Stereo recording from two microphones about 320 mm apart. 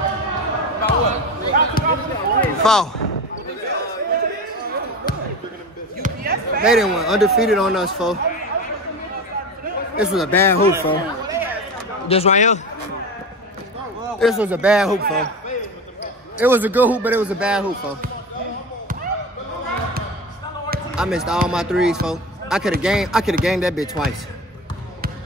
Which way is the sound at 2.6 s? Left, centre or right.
Centre.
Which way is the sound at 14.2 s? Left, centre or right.
Centre.